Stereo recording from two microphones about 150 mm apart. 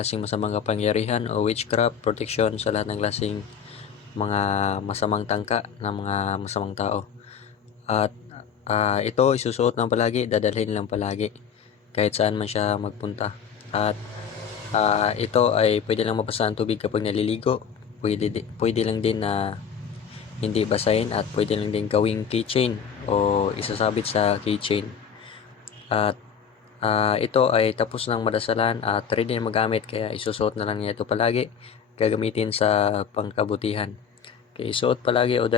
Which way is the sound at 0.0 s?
45° left (ahead or behind).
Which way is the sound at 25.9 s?
40° left (ahead or behind).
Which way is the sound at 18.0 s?
45° left (ahead or behind).